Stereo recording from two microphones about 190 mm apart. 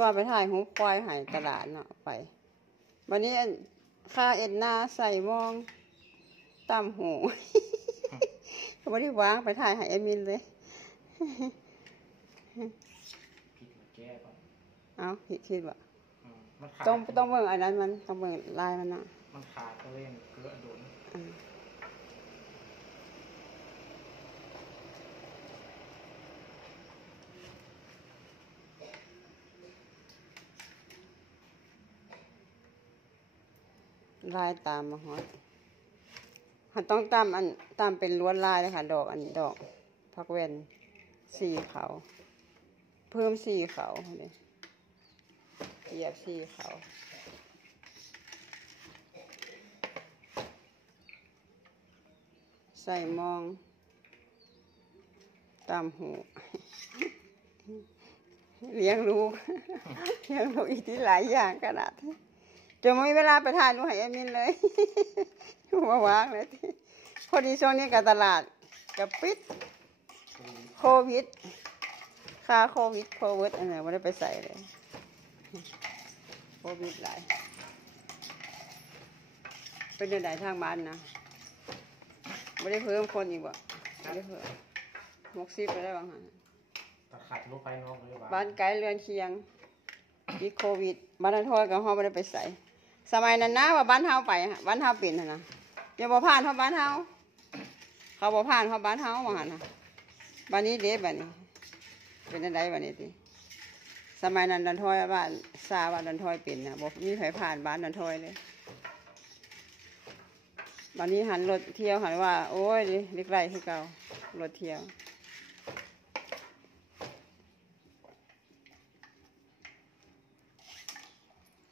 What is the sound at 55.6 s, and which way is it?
Speech, 10° right (ahead or behind).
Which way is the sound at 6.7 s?
15° right (ahead or behind).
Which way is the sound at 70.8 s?
15° right (ahead or behind).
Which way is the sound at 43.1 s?
15° right (ahead or behind).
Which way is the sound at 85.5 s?
Centre (ahead or behind).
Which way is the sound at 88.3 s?
Centre (ahead or behind).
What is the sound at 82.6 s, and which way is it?
A woman's voice, centre (ahead or behind).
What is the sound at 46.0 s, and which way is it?
Speech, 20° right (ahead or behind).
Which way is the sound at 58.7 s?
15° right (ahead or behind).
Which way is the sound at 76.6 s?
15° right (ahead or behind).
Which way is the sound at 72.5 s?
15° right (ahead or behind).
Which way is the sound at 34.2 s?
15° right (ahead or behind).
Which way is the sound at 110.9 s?
10° right (ahead or behind).